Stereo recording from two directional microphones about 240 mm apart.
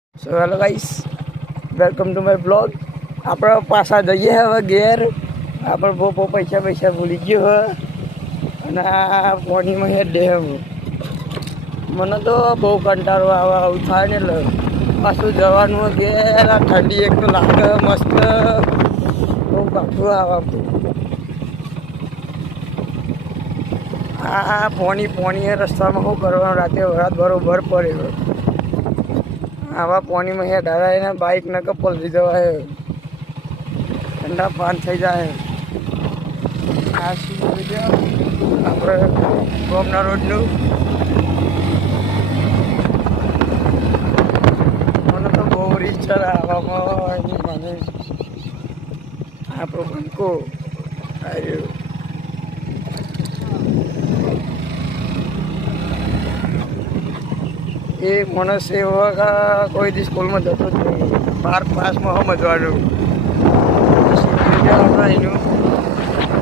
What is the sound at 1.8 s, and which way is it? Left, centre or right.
Speech, centre.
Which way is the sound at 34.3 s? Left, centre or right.
Centre.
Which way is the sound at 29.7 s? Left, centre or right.
Centre.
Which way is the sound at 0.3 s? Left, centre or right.
Centre.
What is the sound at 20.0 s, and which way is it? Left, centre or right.
Speech, left.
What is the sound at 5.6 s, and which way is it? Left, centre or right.
Speech, left.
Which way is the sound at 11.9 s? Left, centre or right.
Left.